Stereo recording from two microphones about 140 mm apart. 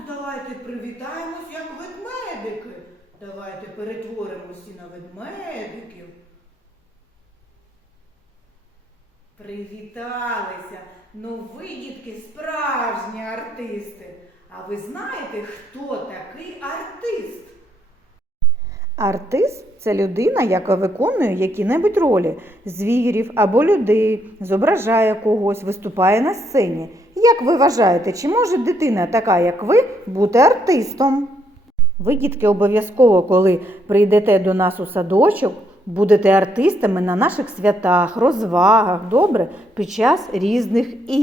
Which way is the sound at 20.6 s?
20° right (ahead or behind).